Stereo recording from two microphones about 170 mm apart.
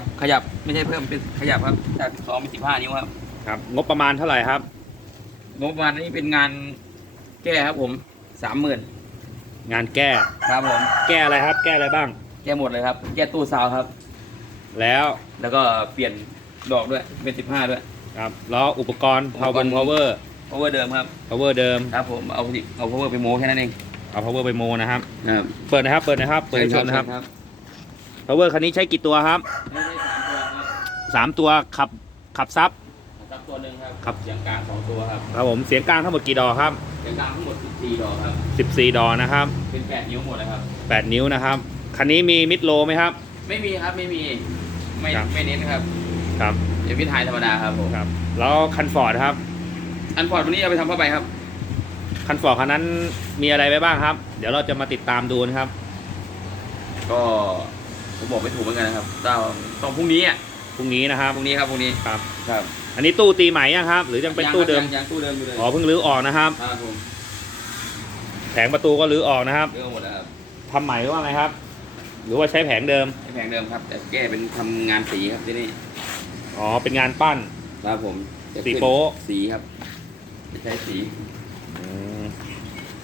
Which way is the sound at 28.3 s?
10° left (ahead or behind).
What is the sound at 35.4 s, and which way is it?
Speech, 10° left (ahead or behind).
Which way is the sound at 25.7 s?
Centre (ahead or behind).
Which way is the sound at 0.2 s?
5° right (ahead or behind).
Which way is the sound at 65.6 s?
5° right (ahead or behind).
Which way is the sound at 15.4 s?
15° right (ahead or behind).